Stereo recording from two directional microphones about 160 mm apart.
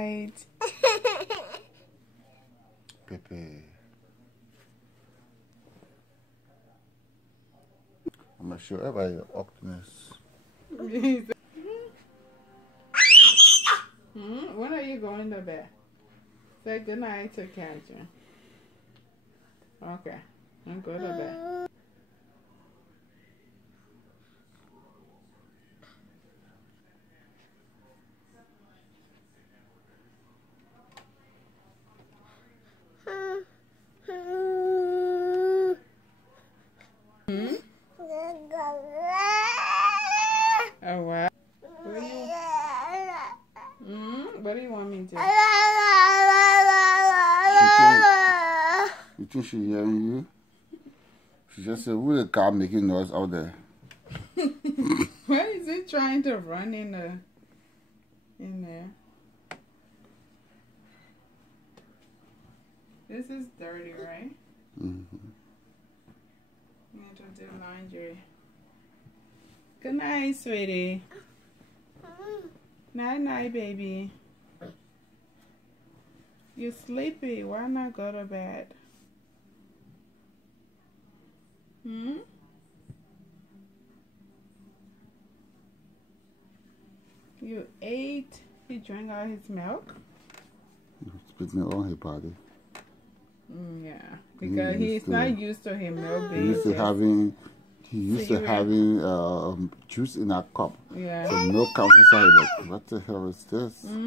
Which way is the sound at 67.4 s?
45° left (ahead or behind).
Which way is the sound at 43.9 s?
30° left (ahead or behind).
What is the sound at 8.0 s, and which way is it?
Speech, 10° left (ahead or behind).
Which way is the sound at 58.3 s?
30° left (ahead or behind).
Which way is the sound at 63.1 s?
60° left (ahead or behind).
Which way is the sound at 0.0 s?
30° left (ahead or behind).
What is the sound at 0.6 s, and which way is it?
Laughter, 10° left (ahead or behind).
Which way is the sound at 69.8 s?
35° left (ahead or behind).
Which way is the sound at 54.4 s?
35° left (ahead or behind).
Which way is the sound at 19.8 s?
35° left (ahead or behind).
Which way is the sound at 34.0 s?
10° left (ahead or behind).